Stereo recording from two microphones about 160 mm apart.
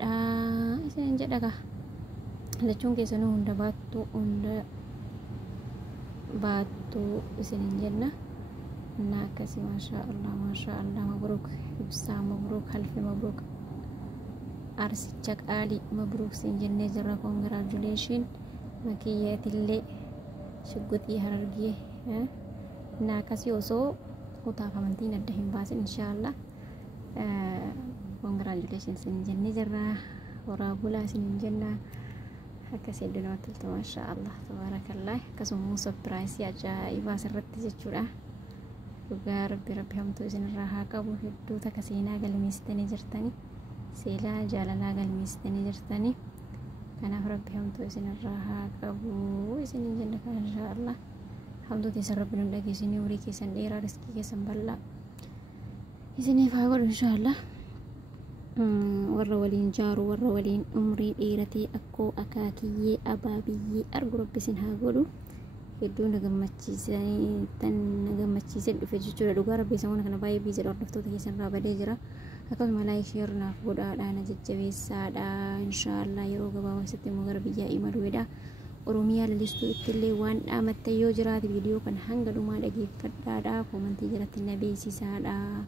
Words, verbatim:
isin jedhaga lachuun keessanuu hunda baattuu hunda baattuu isin jenna na akkasi masha Allah masha Allah mabruk ibsa mabruk halfi mabruk arsicha qaali mabruk sin jenne jirra congratulation makiyyatillee shuggutii harargee na akkasi osoo kutaa amantiin adda hin baasin inshallah congratulations sin jenne jirra wara bula sin jenna akkasi dinoo tilta masha Allah tabarakallah kasum surprise ajaiba sirratti jechuudha dhugaa rabbi rabbi hamtu isin irraa haa qabu hedduu takka seenaa galmeessitanii jirtanii seelaa jaalalaa galmeessitanii jirtanii kanaaf rabbi hamtu isin irraa haa qabu isin jenna kan inshallah hamtu teessan rabbi nun dhageessanii horii keessan dheeraa riskii keessan bal'aa isiniif haa godhu inshallah warra waliin jaaru warra waliin umrii dheeratee akkoo akaakiyyee abaabiyyee argu rabbi isin haa godhu hedduu nagammachiisanii tan nagammachiisee dhufe jechuudha dhugaa rabbi isa kana baay'ee biizee hordoftoota keessan irraa badee jira akkasuma laayik sheer naaf godhaadha na jajjabeessaadha inshallah yeroo gabaabaa keessatti immoo gara biyyaa imaluudha oromiyaa lalistuu ittillee waan dhaamatte yoo jiraate viidiyoo kan hanga dhumaa dhageeffadhaadha koomentii jalatti na beeksisaadha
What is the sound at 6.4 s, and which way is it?
A woman's voice, 30° right (ahead or behind).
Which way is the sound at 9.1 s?
25° right (ahead or behind).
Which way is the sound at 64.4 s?
30° right (ahead or behind).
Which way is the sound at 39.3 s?
20° right (ahead or behind).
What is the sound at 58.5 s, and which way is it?
Speech, 25° right (ahead or behind).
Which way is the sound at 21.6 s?
25° right (ahead or behind).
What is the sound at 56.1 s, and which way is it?
A woman's voice, 30° right (ahead or behind).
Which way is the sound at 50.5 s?
25° right (ahead or behind).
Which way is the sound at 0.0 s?
25° right (ahead or behind).